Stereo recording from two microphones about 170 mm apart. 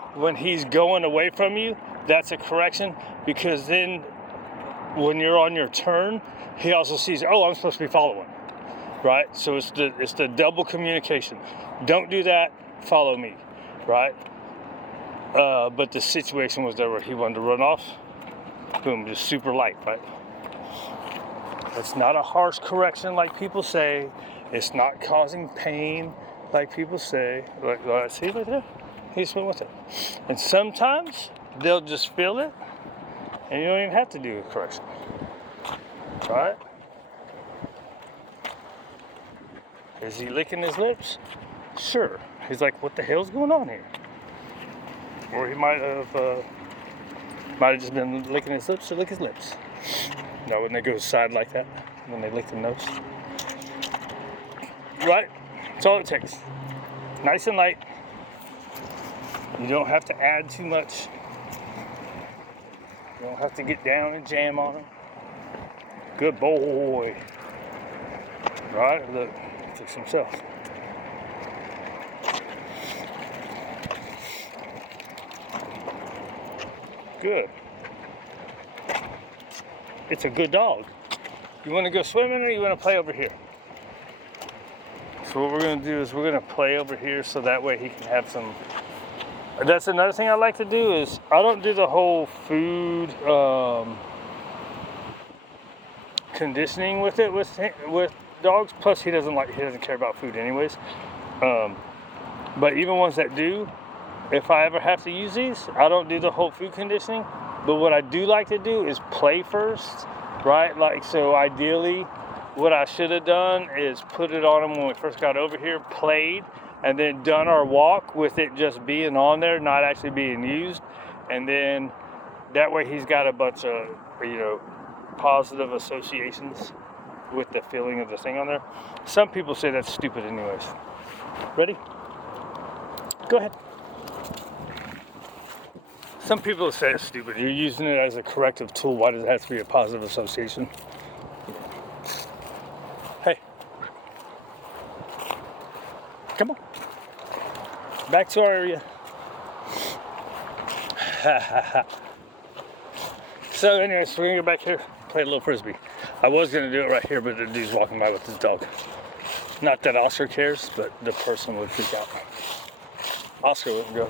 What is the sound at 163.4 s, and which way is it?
Speech, 45° right (ahead or behind).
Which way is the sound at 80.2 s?
90° right.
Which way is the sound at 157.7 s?
75° right (ahead or behind).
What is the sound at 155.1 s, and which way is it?
Speech, 70° right (ahead or behind).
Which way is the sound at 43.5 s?
45° right (ahead or behind).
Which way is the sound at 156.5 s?
80° right.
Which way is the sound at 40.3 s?
50° right (ahead or behind).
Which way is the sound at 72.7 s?
90° right.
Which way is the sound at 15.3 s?
60° right (ahead or behind).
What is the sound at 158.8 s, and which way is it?
Boat, 55° left (ahead or behind).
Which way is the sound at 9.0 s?
55° right (ahead or behind).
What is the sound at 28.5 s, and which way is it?
Speech, 45° right (ahead or behind).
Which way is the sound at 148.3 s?
75° right (ahead or behind).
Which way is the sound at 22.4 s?
25° right (ahead or behind).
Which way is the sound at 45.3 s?
40° right (ahead or behind).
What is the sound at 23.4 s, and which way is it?
Speech, 40° right (ahead or behind).